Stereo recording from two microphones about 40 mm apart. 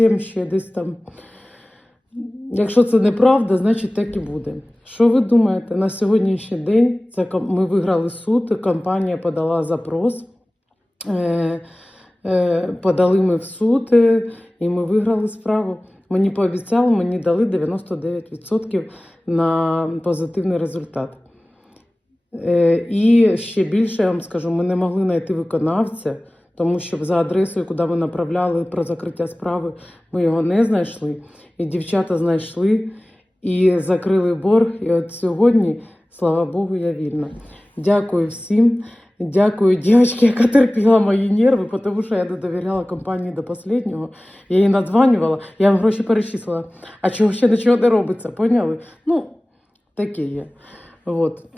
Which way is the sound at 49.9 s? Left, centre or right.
Left.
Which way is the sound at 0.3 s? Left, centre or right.
Right.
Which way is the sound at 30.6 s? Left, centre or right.
Right.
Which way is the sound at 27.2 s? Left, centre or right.
Left.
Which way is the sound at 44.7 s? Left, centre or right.
Right.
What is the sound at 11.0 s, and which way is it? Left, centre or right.
Speech, right.